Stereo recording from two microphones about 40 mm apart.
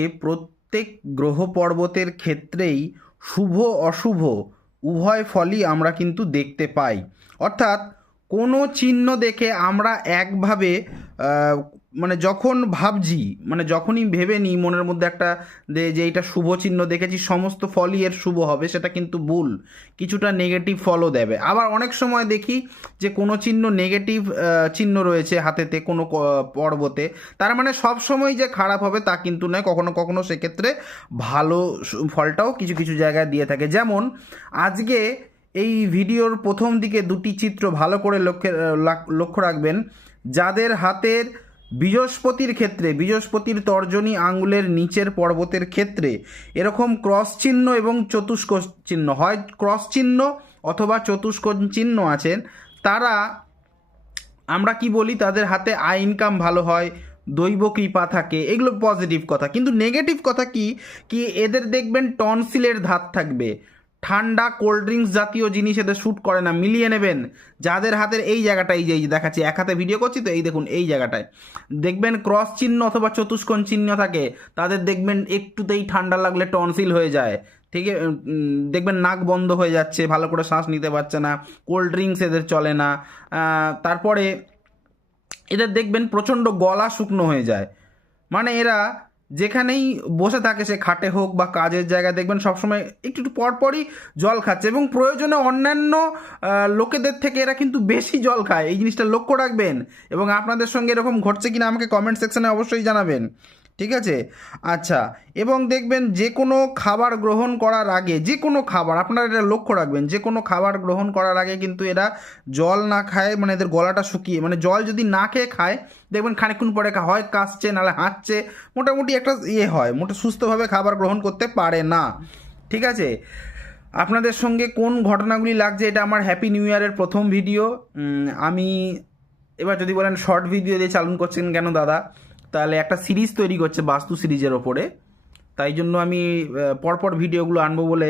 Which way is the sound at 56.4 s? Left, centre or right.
Right.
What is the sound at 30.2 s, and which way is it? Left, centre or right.
Speech, centre.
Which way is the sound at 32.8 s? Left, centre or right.
Right.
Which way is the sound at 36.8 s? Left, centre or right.
Right.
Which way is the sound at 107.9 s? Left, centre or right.
Right.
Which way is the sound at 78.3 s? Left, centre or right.
Right.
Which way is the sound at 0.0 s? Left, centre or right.
Right.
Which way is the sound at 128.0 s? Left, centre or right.
Right.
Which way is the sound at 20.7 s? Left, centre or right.
Right.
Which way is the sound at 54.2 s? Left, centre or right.
Right.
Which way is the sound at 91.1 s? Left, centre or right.
Right.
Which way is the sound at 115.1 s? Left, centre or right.
Right.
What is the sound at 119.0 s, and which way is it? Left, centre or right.
Speech, centre.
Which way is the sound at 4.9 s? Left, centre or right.
Right.